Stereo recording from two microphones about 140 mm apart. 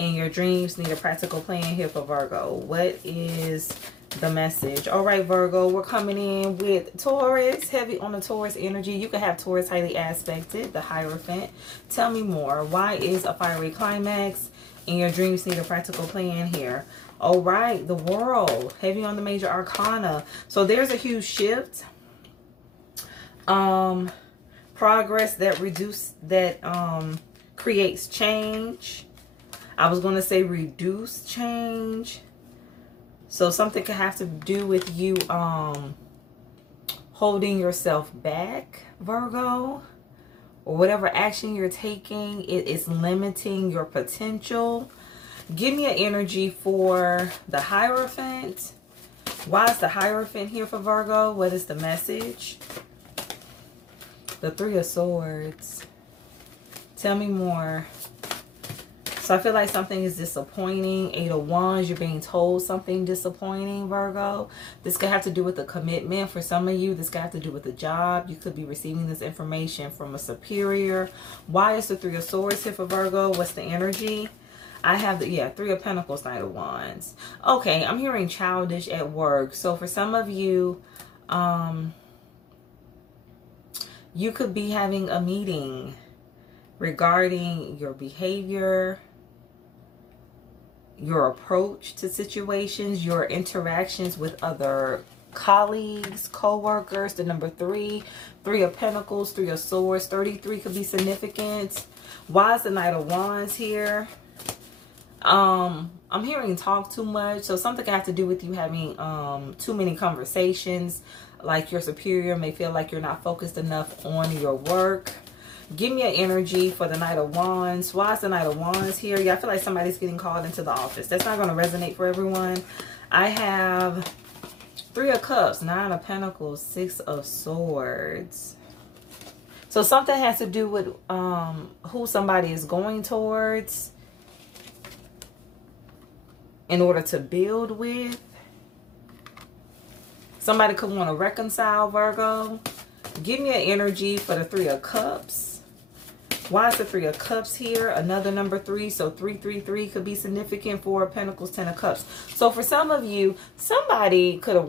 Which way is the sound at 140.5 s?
30° left (ahead or behind).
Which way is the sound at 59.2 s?
30° left (ahead or behind).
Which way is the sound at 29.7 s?
30° left (ahead or behind).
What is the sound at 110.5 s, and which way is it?
Speech, 30° left (ahead or behind).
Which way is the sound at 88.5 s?
35° left (ahead or behind).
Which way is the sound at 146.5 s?
30° left (ahead or behind).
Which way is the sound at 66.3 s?
35° left (ahead or behind).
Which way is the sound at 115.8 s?
30° left (ahead or behind).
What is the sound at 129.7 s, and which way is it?
Speech, 30° left (ahead or behind).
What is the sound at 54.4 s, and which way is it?
Speech, 30° left (ahead or behind).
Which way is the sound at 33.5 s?
25° left (ahead or behind).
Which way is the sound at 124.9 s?
30° left (ahead or behind).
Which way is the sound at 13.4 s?
30° left (ahead or behind).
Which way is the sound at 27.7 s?
35° left (ahead or behind).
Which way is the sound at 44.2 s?
35° left (ahead or behind).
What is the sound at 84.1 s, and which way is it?
Speech, 40° left (ahead or behind).